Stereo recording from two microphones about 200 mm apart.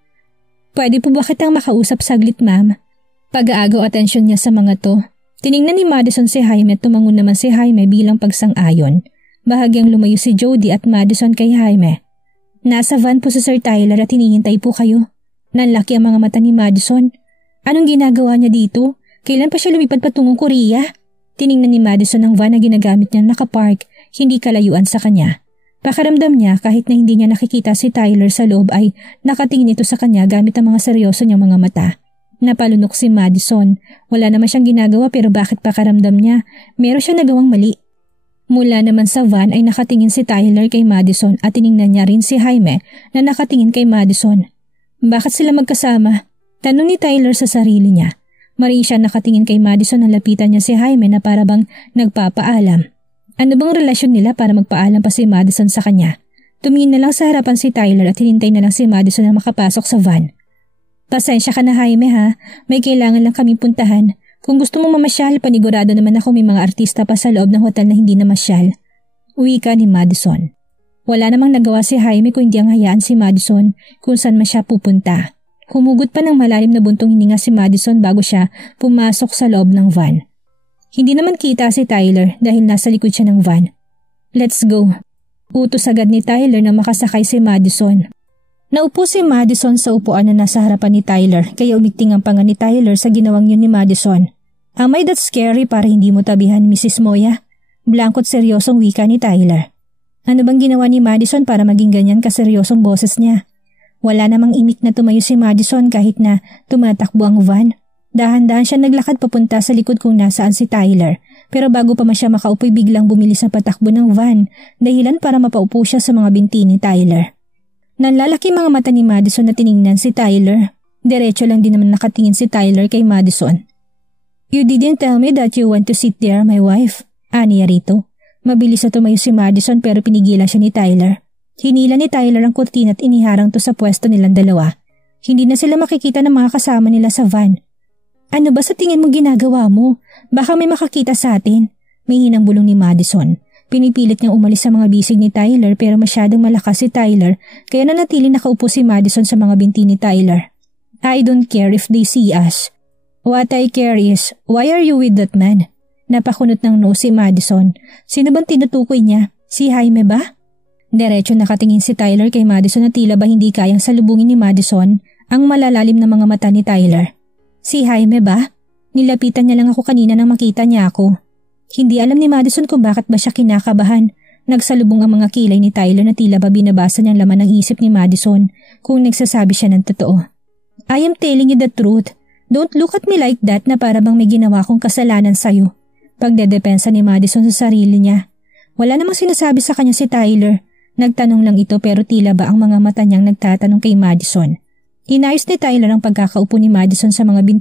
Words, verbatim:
Pwede po ba kitang makausap saglit, ma'am? Pag-aagaw atensyon niya sa mga to. Tiningnan ni Madison si Jaime at tumangon naman si Jaime bilang pagsang-ayon. Bahagyang lumayo si Jody at Madison kay Jaime. Nasa van po si Sir Tyler at hinihintay po kayo. Nanlaki ang mga mata ni Madison. Anong ginagawa niya dito? Kailan pa siya lumipad patungong Korea? Tiningnan ni Madison ang van na ginagamit niyang nakapark, hindi kalayuan sa kanya. Pakaramdam niya kahit na hindi niya nakikita si Tyler sa loob ay nakatingin ito sa kanya gamit ang mga seryoso niyang mga mata. Napalunok si Madison. Wala naman siyang ginagawa pero bakit pakaramdam niya? Meron siya nagawang mali. Mula naman sa van ay nakatingin si Tyler kay Madison at tiningnan niya rin si Jaime na nakatingin kay Madison. Bakit sila magkasama? Tanong ni Tyler sa sarili niya. Mariin siya nakatingin kay Madison na lapitan niya si Jaime na para bang nagpapaalam. Ano bang relasyon nila para magpaalam pa si Madison sa kanya? Tumingin na lang sa harapan si Tyler at hinintay na lang si Madison na makapasok sa van. Pasensya ka na Jaime ha, may kailangan lang kaming puntahan. Kung gusto mong mamasyal, panigurado naman ako may mga artista pa sa loob ng hotel na hindi namasyal. Uwi ka ni Madison. Wala namang nagawa si Jaime kung hindi ang hayaan si Madison kung saan man siya pupunta. Humugot pa ng malalim na buntong hininga si Madison bago siya pumasok sa loob ng van. Hindi naman kita si Tyler dahil nasa likod siya ng van. Let's go. Utos agad ni Tyler na makasakay si Madison. Naupo si Madison sa upuan na nasa harapan ni Tyler kaya umigting ang panga ni Tyler sa ginawang yun ni Madison. Am I that scary para hindi mo tabihan, Missus Moya? Blankot seryosong wika ni Tyler. Ano bang ginawa ni Madison para maging ganyan kaseryosong boses niya? Wala namang imik na tumayo si Madison kahit na tumatakbo ang van. Dahan-dahan siya naglakad papunta sa likod kung nasaan si Tyler. Pero bago pa man siya makaupo'y biglang bumilis ang patakbo ng van, dahilan para mapaupo siya sa mga binti ni Tyler. Nanlalaki mga mata ni Madison na tiningnan si Tyler. Diretso lang din naman nakatingin si Tyler kay Madison. You didn't tell me that you want to sit there, my wife. Aniya rito. Mabilis na tumayo si Madison pero pinigilan siya ni Tyler. Hinila ni Tyler ang kurtina at iniharang to sa pwesto nilang dalawa. Hindi na sila makikita ng mga kasama nila sa van. Ano ba sa tingin mo ginagawa mo? Baka may makakita sa atin. May hinang bulong ni Madison. Pinipilit niyang umalis sa mga bisig ni Tyler pero masyadong malakas si Tyler kaya nanatili nakaupo si Madison sa mga binti ni Tyler. I don't care if they see us. What I care is, why are you with that man? Napakunot ng noo si Madison. Sino bang tinutukoy niya? Si Jaime ba? Diretso nakatingin si Tyler kay Madison na tila ba hindi kayang salubungin ni Madison ang malalalim na mga mata ni Tyler. Si Jaime ba? Nilapitan niya lang ako kanina nang makita niya ako. Hindi alam ni Madison kung bakit ba siya kinakabahan. Nagsalubong ang mga kilay ni Tyler na tila ba binabasa niyang laman ng isip ni Madison kung nagsasabi siya ng totoo. I am telling you the truth. Don't look at me like that na para bang may ginawa kong kasalanan sa'yo. Pagdedepensa ni Madison sa sarili niya. Wala namang sinasabi sa kanya si Tyler. Nagtanong lang ito pero tila ba ang mga mata niyang nagtatanong kay Madison. Inayos ni Tyler ang pagkakaupo ni Madison sa mga binti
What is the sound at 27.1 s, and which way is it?
A woman's voice, 50° right (ahead or behind).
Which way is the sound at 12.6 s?
50° right (ahead or behind).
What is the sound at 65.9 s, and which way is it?
Speech, 50° right (ahead or behind).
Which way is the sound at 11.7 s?
25° right (ahead or behind).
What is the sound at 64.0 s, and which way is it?
A woman's voice, 20° right (ahead or behind).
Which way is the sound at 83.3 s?
40° right (ahead or behind).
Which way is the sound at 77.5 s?
50° right (ahead or behind).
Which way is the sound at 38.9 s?
45° right (ahead or behind).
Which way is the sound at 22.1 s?
45° right (ahead or behind).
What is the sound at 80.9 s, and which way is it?
Speech, 50° right (ahead or behind).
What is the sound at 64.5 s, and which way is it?
A woman's voice, 50° right (ahead or behind).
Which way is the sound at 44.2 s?
35° right (ahead or behind).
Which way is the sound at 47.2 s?
50° right (ahead or behind).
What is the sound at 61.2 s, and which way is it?
A woman's voice, 50° right (ahead or behind).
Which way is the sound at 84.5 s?
50° right (ahead or behind).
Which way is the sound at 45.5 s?
50° right (ahead or behind).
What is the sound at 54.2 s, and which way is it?
A woman's voice, 50° right (ahead or behind).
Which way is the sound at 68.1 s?
50° right (ahead or behind).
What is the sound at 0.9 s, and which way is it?
A woman's voice, 50° right (ahead or behind).